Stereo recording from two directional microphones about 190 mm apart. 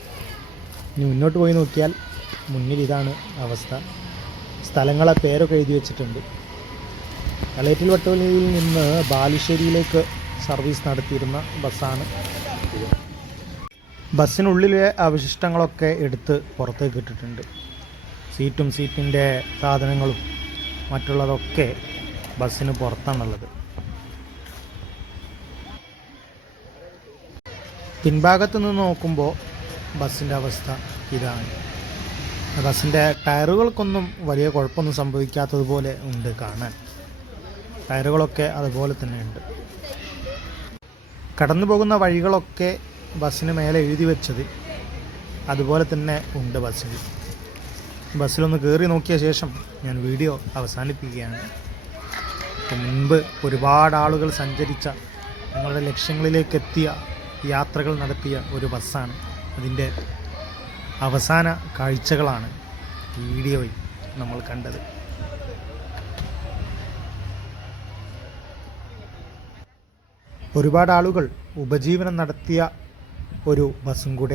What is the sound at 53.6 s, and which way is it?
A man's voice, 10° right (ahead or behind).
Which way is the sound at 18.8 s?
10° right (ahead or behind).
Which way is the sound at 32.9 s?
15° right (ahead or behind).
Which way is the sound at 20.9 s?
10° right (ahead or behind).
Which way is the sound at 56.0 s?
20° right (ahead or behind).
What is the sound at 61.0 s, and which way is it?
A man's voice, 10° right (ahead or behind).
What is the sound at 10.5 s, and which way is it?
Speech, 20° right (ahead or behind).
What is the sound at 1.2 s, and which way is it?
Speech, 20° right (ahead or behind).